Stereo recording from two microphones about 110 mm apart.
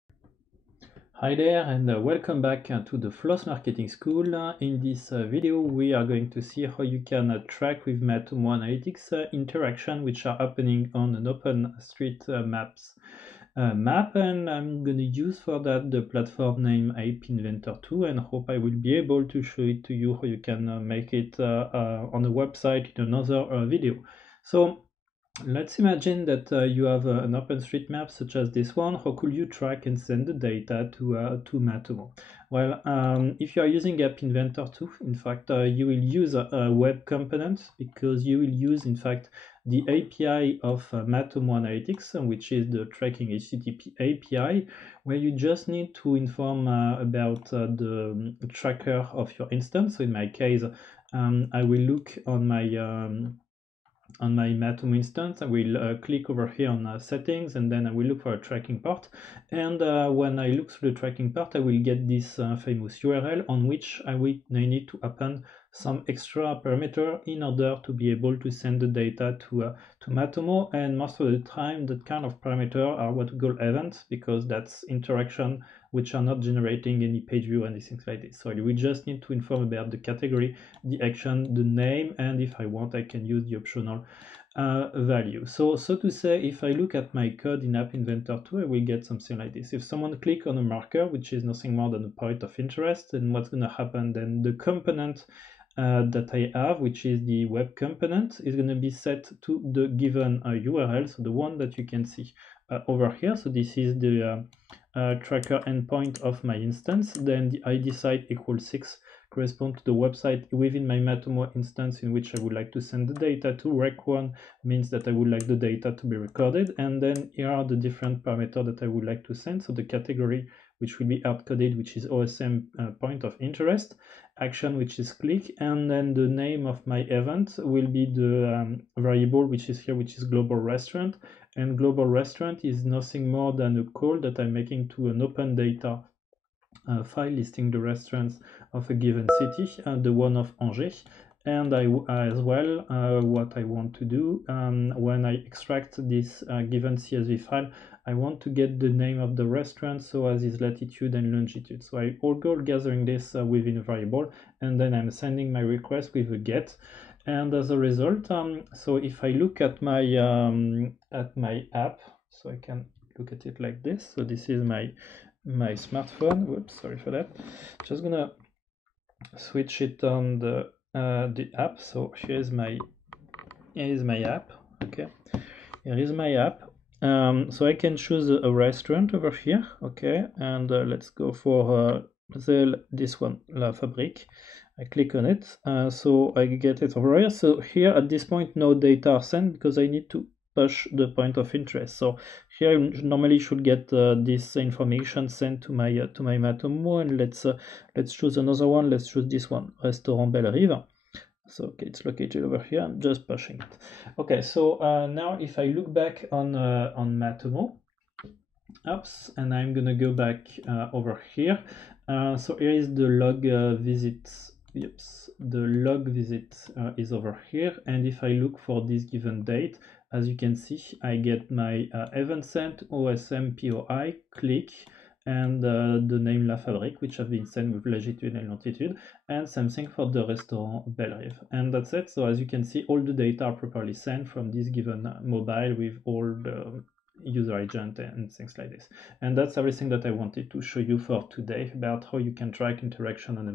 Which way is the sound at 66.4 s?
15° right (ahead or behind).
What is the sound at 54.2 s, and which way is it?
Speech, 15° right (ahead or behind).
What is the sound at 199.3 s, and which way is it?
Speech, 30° right (ahead or behind).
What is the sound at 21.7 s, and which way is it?
Speech, 10° right (ahead or behind).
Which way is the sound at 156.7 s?
15° right (ahead or behind).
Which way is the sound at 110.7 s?
15° right (ahead or behind).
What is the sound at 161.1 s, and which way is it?
Speech, 30° right (ahead or behind).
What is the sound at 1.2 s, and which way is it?
Speech, 15° right (ahead or behind).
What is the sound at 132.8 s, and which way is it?
Speech, 20° right (ahead or behind).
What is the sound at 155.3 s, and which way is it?
Speech, 25° right (ahead or behind).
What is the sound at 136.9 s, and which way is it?
Speech, 15° right (ahead or behind).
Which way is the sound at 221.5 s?
20° right (ahead or behind).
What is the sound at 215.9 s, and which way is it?
Speech, 25° right (ahead or behind).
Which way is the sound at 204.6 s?
30° right (ahead or behind).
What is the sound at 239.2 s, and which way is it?
Speech, 25° right (ahead or behind).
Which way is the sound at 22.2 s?
15° right (ahead or behind).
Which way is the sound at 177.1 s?
20° right (ahead or behind).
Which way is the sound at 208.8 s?
15° right (ahead or behind).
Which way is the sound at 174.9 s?
15° right (ahead or behind).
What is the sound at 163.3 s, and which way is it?
Speech, 20° right (ahead or behind).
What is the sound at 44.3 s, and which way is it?
Speech, 15° right (ahead or behind).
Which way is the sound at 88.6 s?
15° right (ahead or behind).